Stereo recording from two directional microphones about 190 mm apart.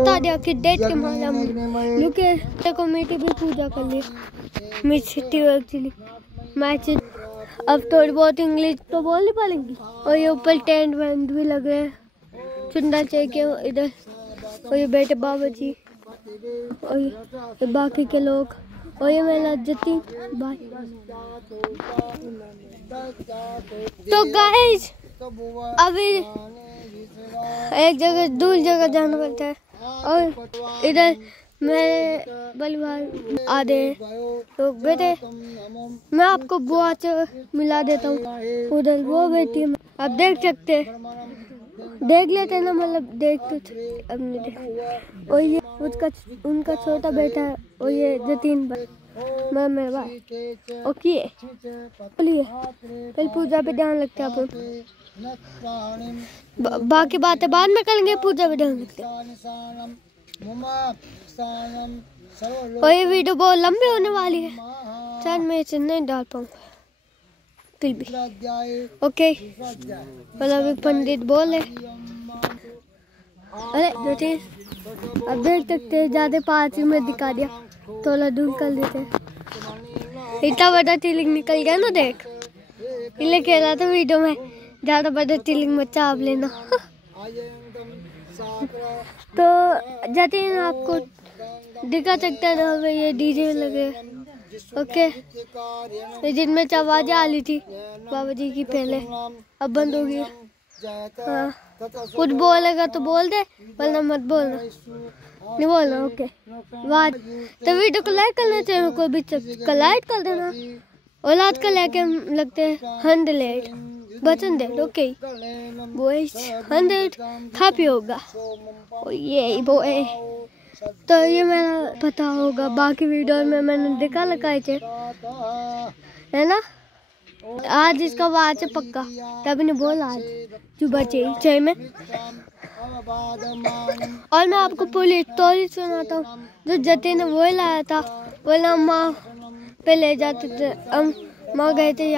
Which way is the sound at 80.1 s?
5° left (ahead or behind).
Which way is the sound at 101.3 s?
5° left (ahead or behind).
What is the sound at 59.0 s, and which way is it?
Speech, 55° left (ahead or behind).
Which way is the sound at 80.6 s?
Centre (ahead or behind).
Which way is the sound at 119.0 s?
10° right (ahead or behind).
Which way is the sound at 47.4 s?
15° right (ahead or behind).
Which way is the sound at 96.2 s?
5° left (ahead or behind).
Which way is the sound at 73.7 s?
15° right (ahead or behind).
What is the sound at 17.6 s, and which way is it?
Speech, 25° right (ahead or behind).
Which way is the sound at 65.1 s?
5° right (ahead or behind).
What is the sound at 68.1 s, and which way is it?
Speech, 55° left (ahead or behind).